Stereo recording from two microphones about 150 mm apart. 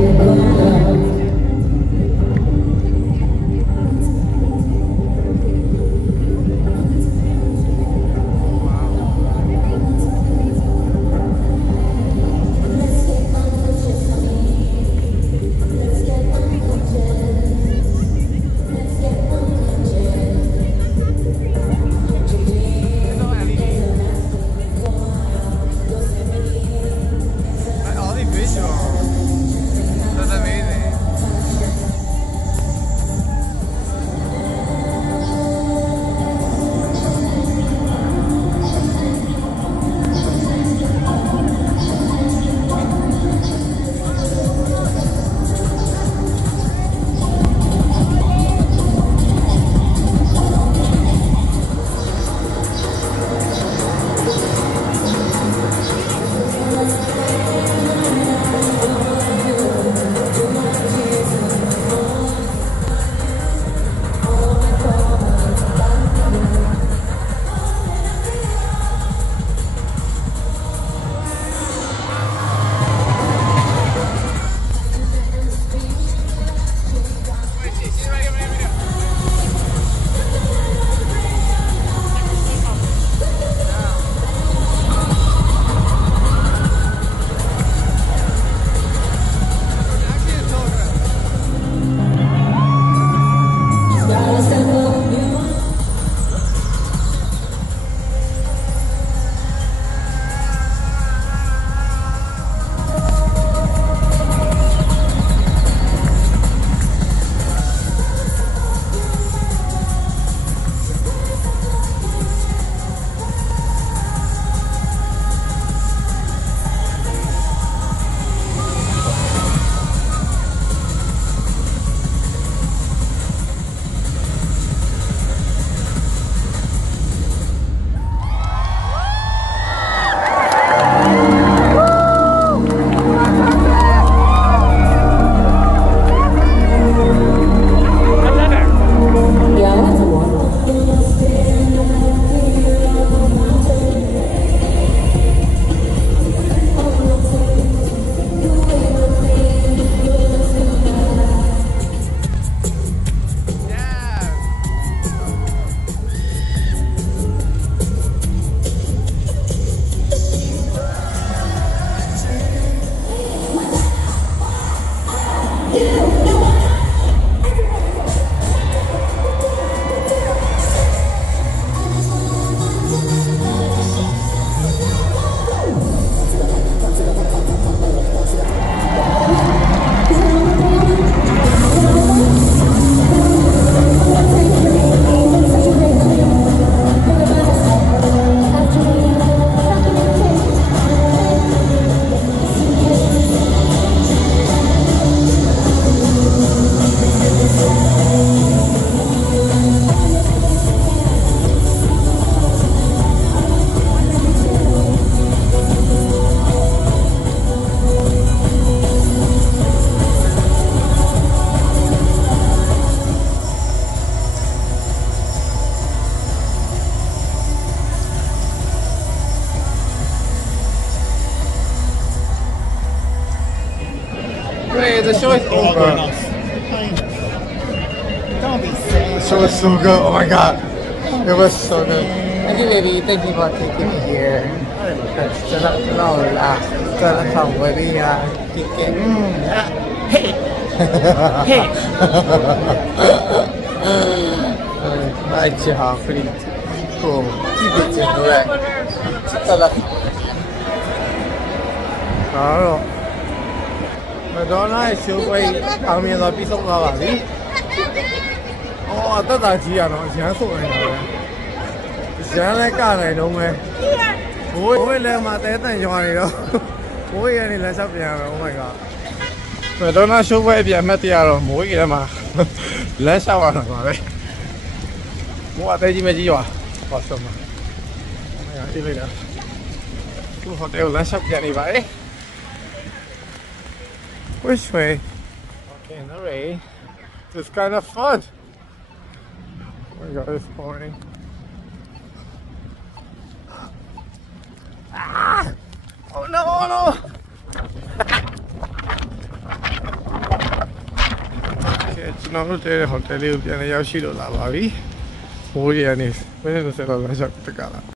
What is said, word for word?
Wait, the show is over. Don't be sad. The show was so good. Oh my god. It was so good. Thank you, baby. Thank you for taking me here. Just not to know last. Just not to worry. Hey! Hey! 爱吃好福利，不，这个节目嘞，真的，好咯。麥當勞小費後面就必送啦，你，哦，得大隻人咯，成熟嚟嘅，成咧加嚟弄嘅，我我兩萬第一等住嚟咯，我嘢你嚟十樣啦 ，Oh my god！ 麥當勞小費變乜嘢咯？冇嘢嘛，兩十萬啦嘛你，我話第幾咩字話？八十萬，哎呀，呢邊啊，都學到兩十樣嚟吧？ Which way? Okay, in the rain. It's kind of fun. Oh my god, it's pouring. Ah! Oh no, oh no! Okay, it's not a hotel. You'll be in a Yoshi. You'll be in a Yoshi. You'll be in a Yoshi.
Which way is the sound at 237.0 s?
20° left (ahead or behind).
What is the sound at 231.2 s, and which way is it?
Speech, 25° left (ahead or behind).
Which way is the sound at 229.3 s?
5° right (ahead or behind).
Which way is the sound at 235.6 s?
25° left (ahead or behind).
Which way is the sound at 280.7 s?
Centre (ahead or behind).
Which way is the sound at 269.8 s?
5° right (ahead or behind).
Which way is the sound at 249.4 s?
35° left (ahead or behind).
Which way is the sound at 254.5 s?
10° left (ahead or behind).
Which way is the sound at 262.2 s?
15° left (ahead or behind).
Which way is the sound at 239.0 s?
5° right (ahead or behind).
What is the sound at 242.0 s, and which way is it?
Speech, 35° left (ahead or behind).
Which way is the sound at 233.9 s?
25° left (ahead or behind).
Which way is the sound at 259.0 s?
10° left (ahead or behind).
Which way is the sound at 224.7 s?
5° right (ahead or behind).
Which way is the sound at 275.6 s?
10° right (ahead or behind).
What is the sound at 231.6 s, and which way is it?
Speech, 40° left (ahead or behind).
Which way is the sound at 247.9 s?
30° left (ahead or behind).